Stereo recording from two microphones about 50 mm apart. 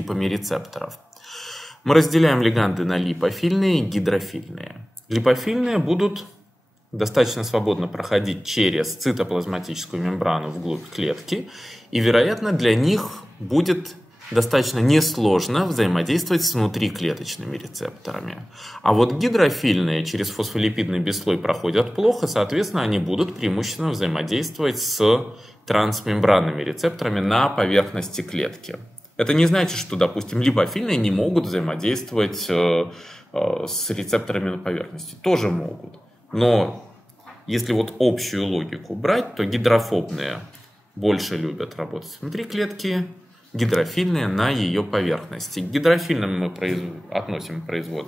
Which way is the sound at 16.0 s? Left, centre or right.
Centre.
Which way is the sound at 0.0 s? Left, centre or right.
Centre.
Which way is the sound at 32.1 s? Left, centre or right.
Centre.